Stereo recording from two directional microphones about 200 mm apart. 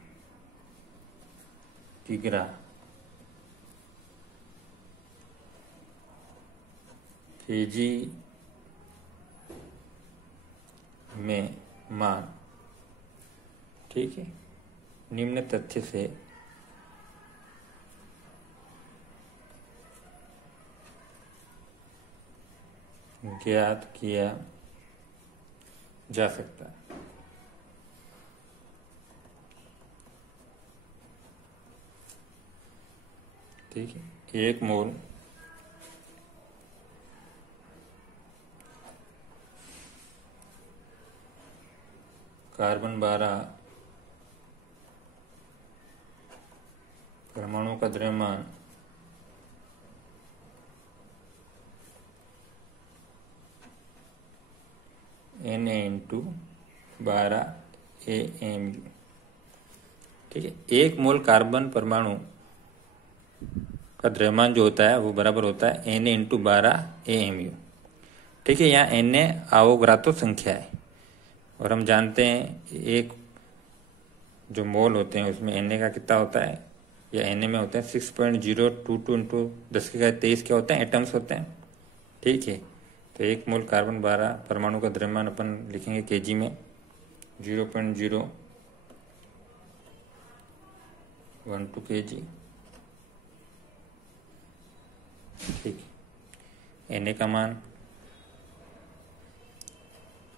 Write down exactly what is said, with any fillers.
tigra, Fiji में मान। ठीक है, निम्न तथ्य से ज्ञात किया जा सकता है। ठीक है, एक मोल कार्बन बारह परमाणु का द्रव्यमान एन ए इंटू बारह ए एम यू। ठीक है, एक मोल कार्बन परमाणु का द्रव्यमान जो होता है वो बराबर होता है एन ए इंटू बारह ए एम यू। ठीक है, यहाँ एन ए अवोगाद्रो संख्या है और हम जानते हैं एक जो मोल होते हैं उसमें एन ए का कितना होता है, या एन ए में होता है six point zero to two into दस के घात तेईस क्या होते हैं, एटम्स होते हैं। ठीक है, तो एक मोल कार्बन बारह परमाणु का द्रव्यमान अपन लिखेंगे केजी में zero point zero one two के जी। ठीक, एन ए का मान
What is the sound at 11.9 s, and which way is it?
Speech, 50° right (ahead or behind).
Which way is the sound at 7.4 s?
50° right (ahead or behind).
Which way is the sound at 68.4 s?
30° right (ahead or behind).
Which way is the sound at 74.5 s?
40° right (ahead or behind).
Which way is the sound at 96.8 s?
35° right (ahead or behind).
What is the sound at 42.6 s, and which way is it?
Speech, 50° right (ahead or behind).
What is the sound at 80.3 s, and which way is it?
Speech, 35° right (ahead or behind).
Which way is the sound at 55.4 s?
50° right (ahead or behind).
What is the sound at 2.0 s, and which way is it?
Speech, 50° right (ahead or behind).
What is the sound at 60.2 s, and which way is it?
Speech, 35° right (ahead or behind).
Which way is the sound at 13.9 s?
30° right (ahead or behind).